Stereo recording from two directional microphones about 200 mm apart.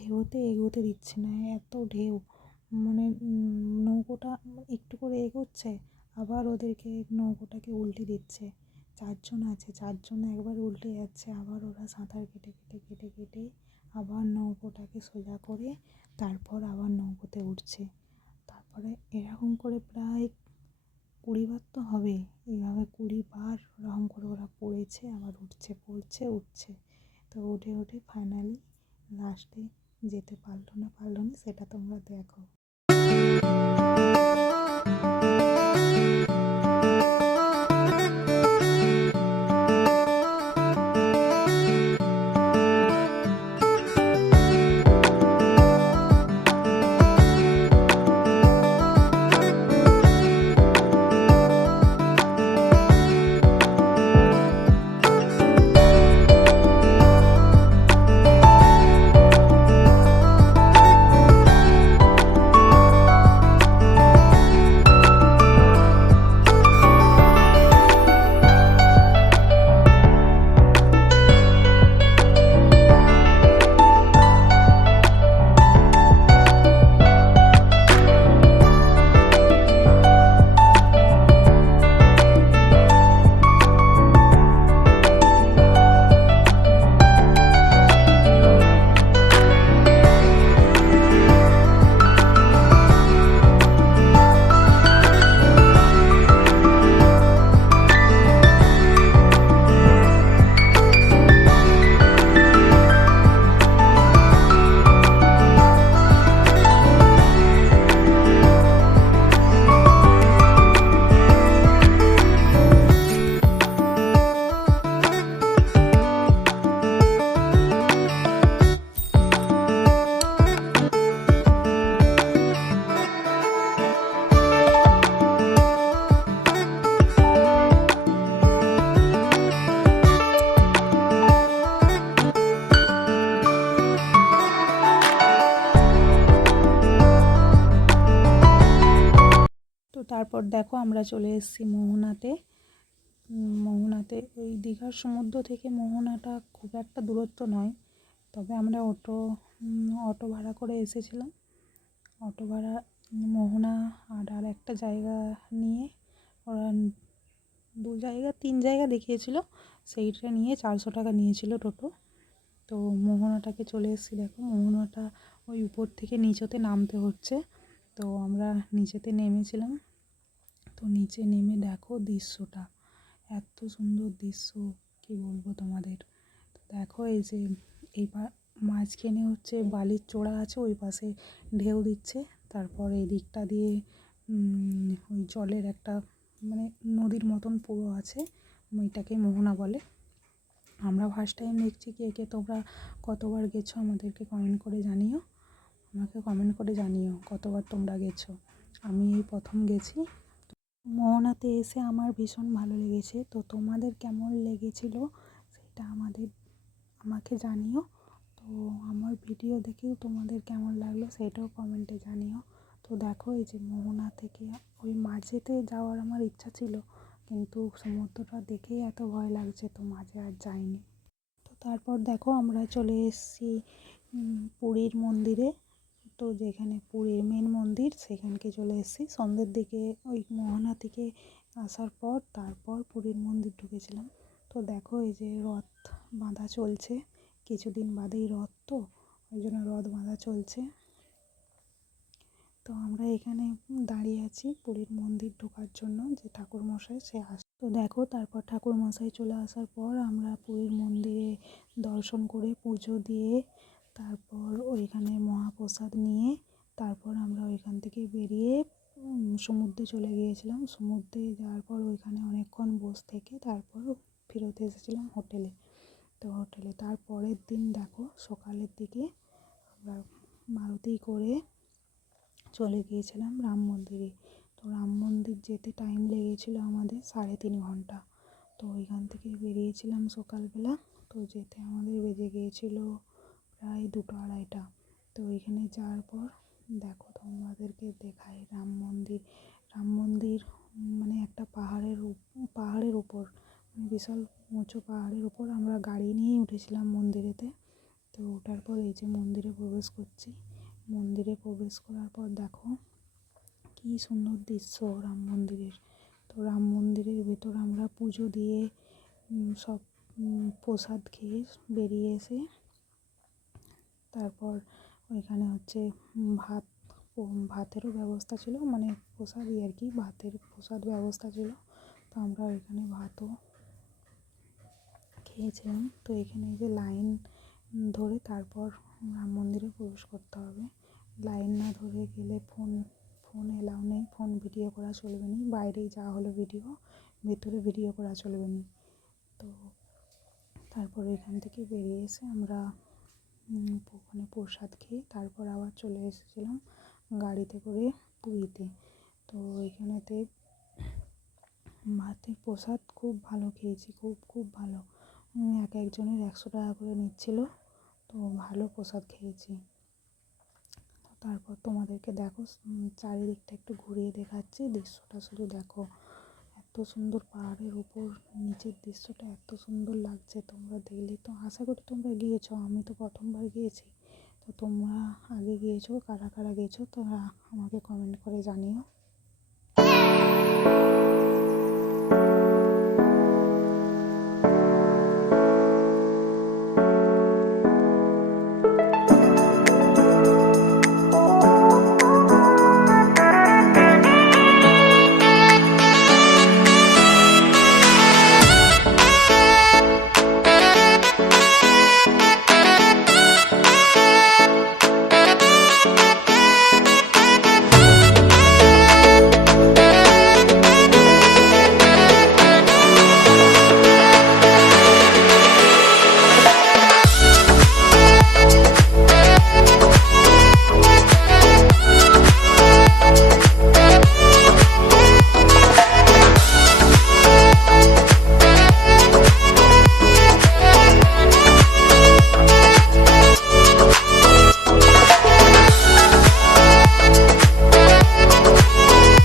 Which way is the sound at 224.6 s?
35° left (ahead or behind).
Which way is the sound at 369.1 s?
35° left (ahead or behind).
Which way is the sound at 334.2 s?
25° left (ahead or behind).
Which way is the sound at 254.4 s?
30° left (ahead or behind).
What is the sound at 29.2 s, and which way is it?
Whispering, 30° left (ahead or behind).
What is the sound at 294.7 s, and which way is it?
Speech, 30° left (ahead or behind).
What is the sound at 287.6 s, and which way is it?
Speech, 35° left (ahead or behind).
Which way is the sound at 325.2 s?
30° left (ahead or behind).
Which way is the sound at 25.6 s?
30° left (ahead or behind).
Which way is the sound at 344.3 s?
30° left (ahead or behind).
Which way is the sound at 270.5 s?
30° left (ahead or behind).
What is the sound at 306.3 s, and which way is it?
Speech, 25° left (ahead or behind).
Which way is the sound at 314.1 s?
30° left (ahead or behind).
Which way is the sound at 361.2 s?
30° left (ahead or behind).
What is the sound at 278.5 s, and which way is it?
Speech, 30° left (ahead or behind).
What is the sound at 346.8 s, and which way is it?
Speech, 35° left (ahead or behind).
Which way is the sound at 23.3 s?
30° left (ahead or behind).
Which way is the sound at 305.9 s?
35° left (ahead or behind).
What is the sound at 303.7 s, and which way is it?
Speech, 35° left (ahead or behind).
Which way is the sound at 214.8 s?
20° left (ahead or behind).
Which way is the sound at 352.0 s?
35° left (ahead or behind).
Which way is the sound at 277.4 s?
35° left (ahead or behind).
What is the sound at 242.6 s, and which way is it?
Speech, 35° left (ahead or behind).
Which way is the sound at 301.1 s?
35° left (ahead or behind).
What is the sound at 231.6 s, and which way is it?
A woman's voice, 30° left (ahead or behind).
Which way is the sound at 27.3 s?
30° left (ahead or behind).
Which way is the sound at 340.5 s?
30° left (ahead or behind).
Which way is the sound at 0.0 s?
40° left (ahead or behind).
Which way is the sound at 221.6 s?
35° left (ahead or behind).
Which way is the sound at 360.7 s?
35° left (ahead or behind).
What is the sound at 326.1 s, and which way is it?
Speech, 30° left (ahead or behind).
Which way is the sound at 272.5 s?
35° left (ahead or behind).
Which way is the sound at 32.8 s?
Centre (ahead or behind).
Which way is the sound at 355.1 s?
35° left (ahead or behind).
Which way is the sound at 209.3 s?
25° left (ahead or behind).